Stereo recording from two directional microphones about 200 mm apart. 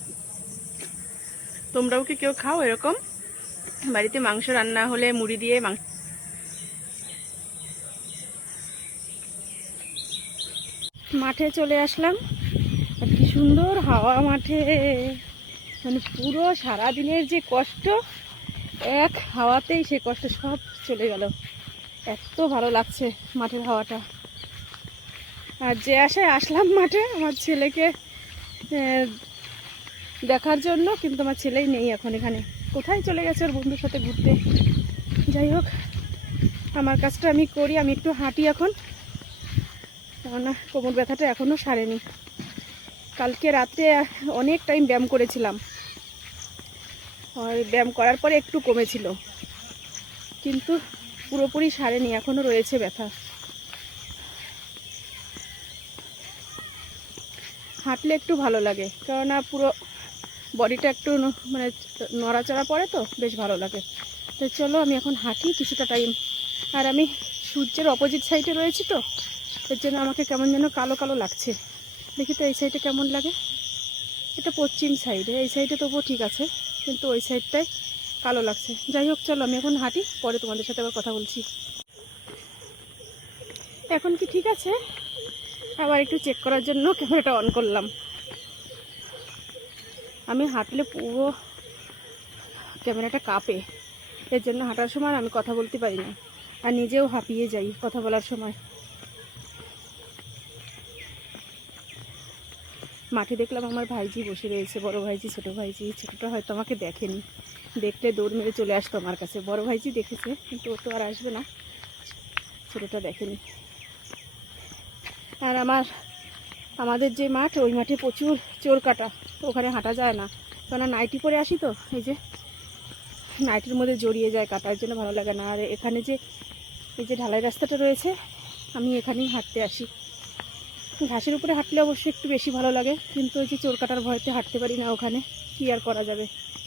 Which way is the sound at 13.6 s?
15° right (ahead or behind).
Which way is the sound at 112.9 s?
25° right (ahead or behind).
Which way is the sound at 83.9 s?
30° right (ahead or behind).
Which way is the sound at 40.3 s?
20° right (ahead or behind).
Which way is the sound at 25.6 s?
35° right (ahead or behind).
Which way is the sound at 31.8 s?
30° right (ahead or behind).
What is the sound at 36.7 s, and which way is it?
Speech, 25° right (ahead or behind).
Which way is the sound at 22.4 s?
25° right (ahead or behind).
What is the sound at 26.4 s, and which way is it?
Speech, 15° right (ahead or behind).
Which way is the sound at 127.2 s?
25° right (ahead or behind).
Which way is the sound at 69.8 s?
15° right (ahead or behind).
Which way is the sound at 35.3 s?
25° right (ahead or behind).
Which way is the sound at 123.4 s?
25° right (ahead or behind).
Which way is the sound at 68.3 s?
30° right (ahead or behind).